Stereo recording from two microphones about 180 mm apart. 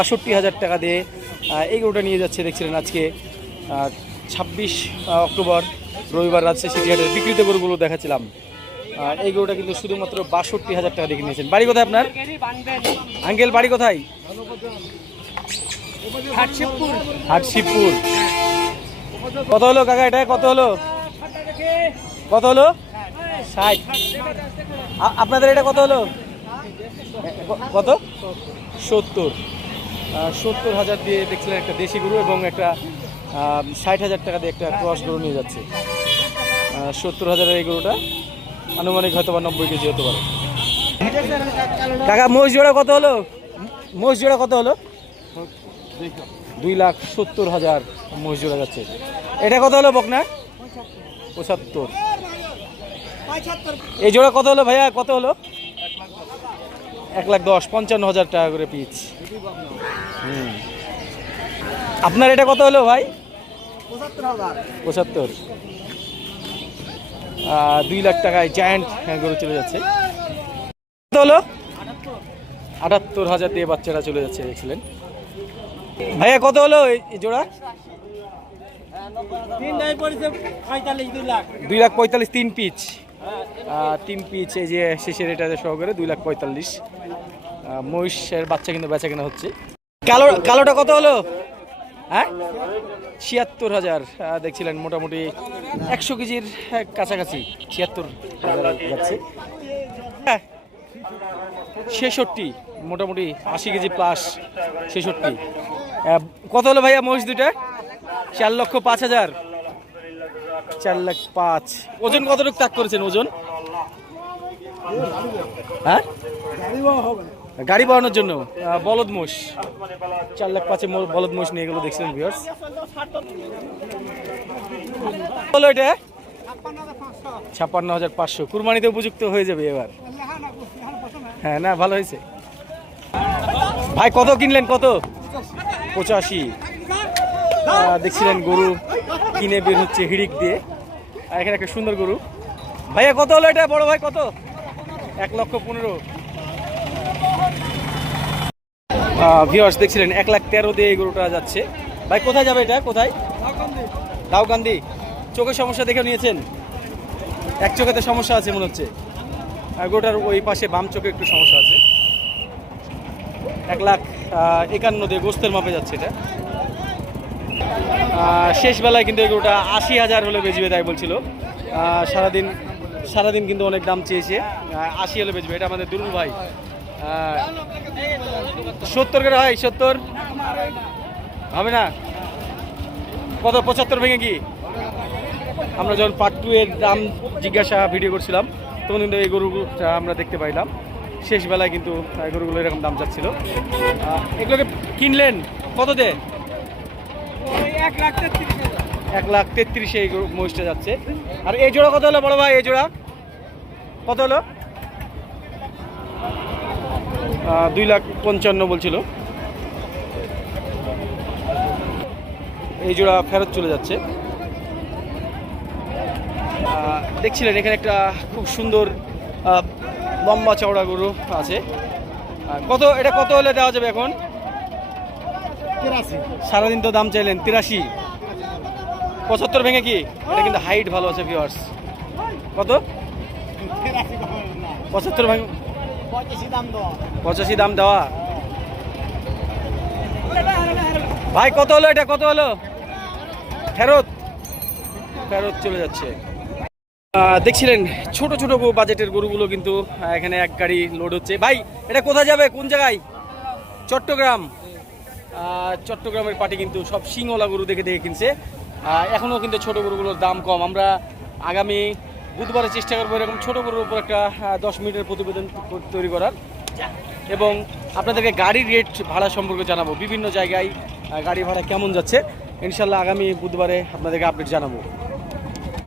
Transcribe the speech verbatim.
বাষট্টি হাজার টাকা দিয়ে এই গরুটা নিয়ে যাচ্ছে দেখছিলেন আজকে ছাব্বিশ অক্টোবর রবিবার রাজশাহী সিটি হাটের বিক্রিত গরুগুলো দেখাচ্ছিলাম। এই গরুটা কিন্তু শুধুমাত্র বাষট্টি হাজার টাকা দিয়ে নিয়েছেন। বাড়ি কোথায় আপনার আঙ্কেল? বাড়ি কোথায়? হাটশিবপুর। কত হলো কাকা এটা? কত হলো? কত হলো? ষাট। আপনাদের এটা কত হলো? কত? সত্তর। সত্তর হাজার দিয়ে দেখছিলেন একটা দেশি গরু এবং একটা ষাট হাজার টাকা দিয়ে একটা ক্রস গরু নিয়ে যাচ্ছে। সত্তর হাজারের এই গরুটা আনুমানিক হয়তো বা নব্বই কেজি হতে পারে। কাকা মহিষ জোড়া কত হলো? মহিষ জোড়া কত হলো? দুই লাখ সত্তর হাজার মহিষ জোড়া যাচ্ছে। এটা কত হলো বকনা? পঁচাত্তর। এই জোড়া কত হলো ভাইয়া? কত হলো? এক লাখ দশ। পঞ্চান্ন হাজার টাকা করে পিচ। হুম আপনার এটা কত হলো ভাই? পঁচাত্তর। দুই লাখ টাকায় জায়ান্ট গরু চলে যাচ্ছে। কত হলো? আটাত্তর হাজার দিয়ে বাচ্চারা চলে যাচ্ছে দেখছিলেন। ভাইয়া কত হলো এই জোড়া? দুই লাখ পঁয়তাল্লিশ। তিন পিচ। তিন পিচ এই যে শেষের এটা সহকারে দুই লাখ পঁয়তাল্লিশ। মহিষের বাচ্চা কিন্তু বেচা কেনা হচ্ছে। কালো কালোটা কত হলো? হ্যাঁ ছিয়াত্তর হাজার দেখছিলেন। মোটামুটি একশো কেজির কাছাকাছি ছিয়াত্তর হাজার যাচ্ছে। ছেষট্টি। মোটামুটি আশি কেজি প্লাস। ছেষট্টি। কত হলো ভাইয়া মহিষ দুইটা? চার লক্ষ পাঁচ হাজার। চার লাখ পাঁচ। ওজন কতটুকু তাক করেছেন? ওজন হ্যাঁ গাড়ি বাড়ানোর জন্য বলদ মোষ। চার লাখ পাঁচে বলদ মোষ নিয়ে গেল দেখছিলেন ভিউয়ার্স। হলো এটা ছাপ্পান্ন হাজার পাঁচশো। কুরবানিতে উপযুক্ত হয়ে যাবে এবার। হ্যাঁ না ভালো হয়েছে ভাই। কত কিনলেন? কত? পঁচাশি। দেখছিলেন গরু কিনে বের হচ্ছে হিড়িক দিয়ে। এখানে একটা সুন্দর গরু। ভাইয়া কত হলো এটা বড় ভাই? কত? এক লক্ষ পনেরো। ভিউয়ার্স দেখছিলেন এক লাখ তেরো দিয়ে এই গরুটা যাচ্ছে। ভাই কোথায় যাবে এটা? কোথায়? দাউকান্দি। চোখের সমস্যা দেখে নিয়েছেন? এক চোখেতে সমস্যা আছে মনে হচ্ছে। গরুটার ওই পাশে বাম চোখে একটু সমস্যা আছে। এক লাখ একান্ন দিয়ে গোস্তের মাপে যাচ্ছে এটা। শেষ বেলায় কিন্তু এই গরুটা আশি হাজার হলে বেচবে তাই বলছিল। সারাদিন সারাদিন কিন্তু অনেক দাম চেয়েছে। আশি হলে বেচবে। এটা আমাদের দুরুল ভাই। সত্তর করে হয়? সত্তর হবে না? কত? পঁচাত্তর ভেঙে কি? আমরা যখন পার্ট টু এর দাম জিজ্ঞাসা ভিডিও করছিলাম তখন কিন্তু এই গরুটা আমরা দেখতে পাইলাম। শেষ বেলায় কিন্তু এই গরুগুলো এরকম দাম চাচ্ছিল। এগুলোকে কিনলেন কত দিয়ে? এক লাখ তেত্রিশে এই মহিষটা যাচ্ছে। আর এই জোড়া কত হলো বড় ভাই? এই জোড়া কত হলো? দুই লাখ পঞ্চান্ন বলছিল। এই জোড়া ফেরত চলে যাচ্ছে। দেখছিলেন এখানে একটা খুব সুন্দর লম্বা চওড়া গরু আছে। কত? এটা কত হলে দেওয়া যাবে এখন? সারাদিন তো দাম চাইলেন তিরাশি। পঁচাত্তর ভেঙে কি? এটা কিন্তু হাইট ভালো আছে ভিউয়ার্স। কত? পঁচাত্তর ভেঙে পঁচাশি দাম দেওয়া। ভাই কত হলো এটা? কত হলো? ফেরত ফেরত চলে যাচ্ছে। দেখছিলেন ছোট ছোট বাজেটের গরুগুলো কিন্তু এখানে এক গাড়ি লোড হচ্ছে। ভাই এটা কোথায় যাবে? কোন জায়গায়? চট্টগ্রাম। চট্টগ্রামের পার্টি কিন্তু সব সিংওয়ালা গরু দেখে দেখে কিনছে। এখনও কিন্তু ছোট গরুগুলোর দাম কম। আমরা আগামী বুধবারে চেষ্টা করবো এরকম ছোট গরুর উপর একটা দশ মিনিটের প্রতিবেদন তৈরি করার এবং আপনাদেরকে গাড়ির রেট ভাড়া সম্পর্কে জানাবো। বিভিন্ন জায়গায় গাড়ি ভাড়া কেমন যাচ্ছে ইনশাল্লাহ আগামী বুধবারে আপনাদেরকে আপডেট জানাবো।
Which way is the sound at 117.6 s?
20° left (ahead or behind).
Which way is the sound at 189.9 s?
20° left (ahead or behind).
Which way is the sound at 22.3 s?
5° left (ahead or behind).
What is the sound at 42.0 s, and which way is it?
Speech, 15° left (ahead or behind).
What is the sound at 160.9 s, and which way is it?
A man's voice, 15° left (ahead or behind).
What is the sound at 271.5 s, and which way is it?
Speech, 35° left (ahead or behind).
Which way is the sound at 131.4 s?
10° left (ahead or behind).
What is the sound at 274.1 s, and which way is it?
Speech, 5° left (ahead or behind).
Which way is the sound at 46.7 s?
25° left (ahead or behind).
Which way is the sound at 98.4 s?
50° right (ahead or behind).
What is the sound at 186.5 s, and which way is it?
Speech, 30° left (ahead or behind).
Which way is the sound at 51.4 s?
5° left (ahead or behind).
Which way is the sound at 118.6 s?
10° left (ahead or behind).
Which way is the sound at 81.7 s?
15° left (ahead or behind).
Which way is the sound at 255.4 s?
Centre (ahead or behind).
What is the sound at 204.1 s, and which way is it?
Speech, 20° left (ahead or behind).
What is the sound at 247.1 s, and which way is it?
Speech, 5° right (ahead or behind).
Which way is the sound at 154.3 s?
20° left (ahead or behind).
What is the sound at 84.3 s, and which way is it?
Speech, 20° left (ahead or behind).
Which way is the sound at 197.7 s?
60° left (ahead or behind).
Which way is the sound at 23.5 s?
Centre (ahead or behind).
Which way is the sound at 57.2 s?
Centre (ahead or behind).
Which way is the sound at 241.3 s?
10° left (ahead or behind).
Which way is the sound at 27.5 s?
5° right (ahead or behind).